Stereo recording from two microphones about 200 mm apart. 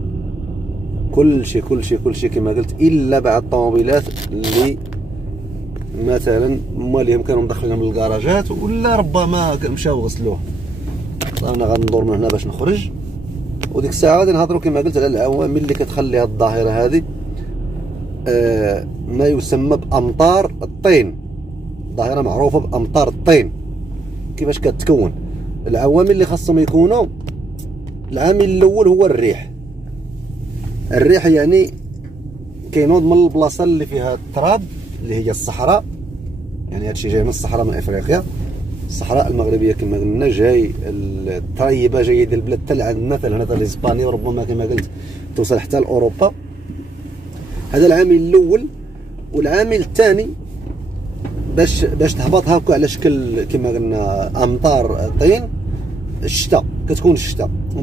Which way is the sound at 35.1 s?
20° right (ahead or behind).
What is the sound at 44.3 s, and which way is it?
Speech, 20° right (ahead or behind).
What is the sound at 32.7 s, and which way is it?
Speech, 15° right (ahead or behind).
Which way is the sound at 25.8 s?
25° right (ahead or behind).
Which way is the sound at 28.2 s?
20° right (ahead or behind).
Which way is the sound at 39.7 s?
10° right (ahead or behind).